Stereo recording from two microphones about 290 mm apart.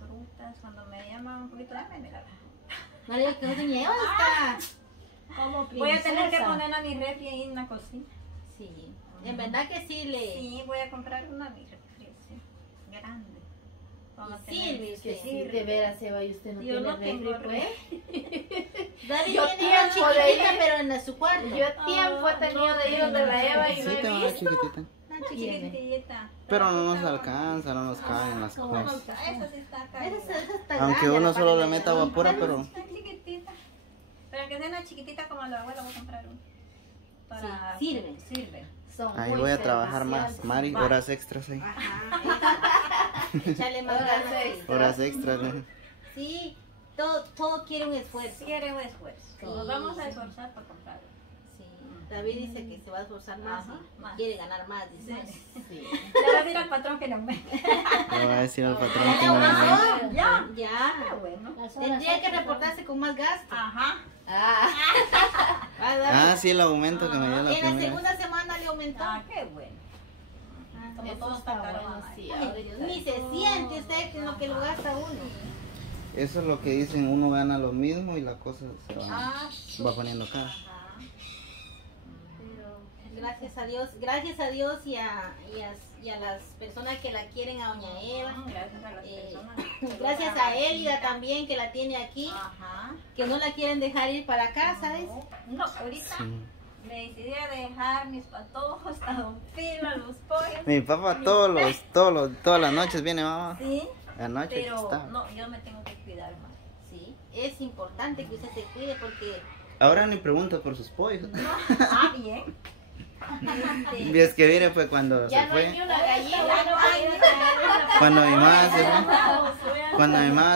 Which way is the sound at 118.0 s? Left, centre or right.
Right.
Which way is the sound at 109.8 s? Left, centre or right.
Right.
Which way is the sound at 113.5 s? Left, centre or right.
Right.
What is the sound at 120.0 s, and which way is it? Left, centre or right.
Speech, right.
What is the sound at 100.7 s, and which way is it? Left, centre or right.
Speech, centre.